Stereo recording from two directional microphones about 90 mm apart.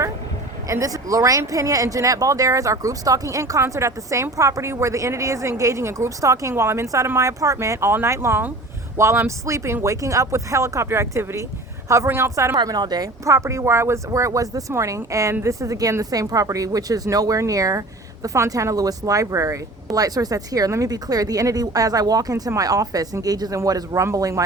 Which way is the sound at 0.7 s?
40° right (ahead or behind).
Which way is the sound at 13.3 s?
35° right (ahead or behind).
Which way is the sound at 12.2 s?
30° right (ahead or behind).